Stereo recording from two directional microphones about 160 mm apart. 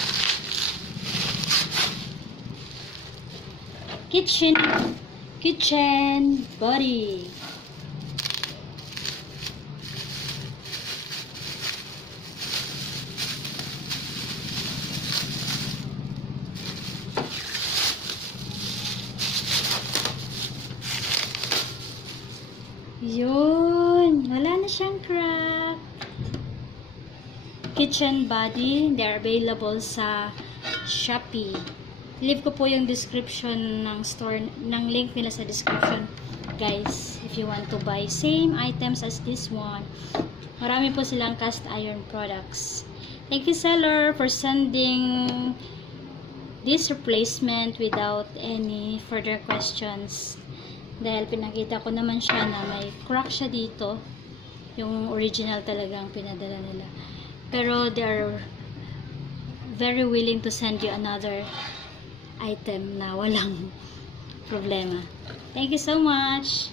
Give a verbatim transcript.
Kitchen, kitchen body. Yun, wala na siyang crack. Kitchen body, they're available sa Shopee. Leave ko po yung description ng store, ng link nila sa description, guys, if you want to buy same items as this one. Marami po silang cast iron products. Thank you, seller, for sending this replacement without any further questions. Dahil pinakita ko naman siya na may crack siya dito. Yung original talagang pinadala nila. Pero they're very willing to send you another item na walang problema. Thank you so much!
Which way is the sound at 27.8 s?
40° left (ahead or behind).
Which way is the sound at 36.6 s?
35° left (ahead or behind).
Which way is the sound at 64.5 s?
40° left (ahead or behind).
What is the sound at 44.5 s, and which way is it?
Music, 35° left (ahead or behind).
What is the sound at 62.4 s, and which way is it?
A woman's voice, 45° left (ahead or behind).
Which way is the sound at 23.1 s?
40° left (ahead or behind).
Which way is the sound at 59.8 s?
40° left (ahead or behind).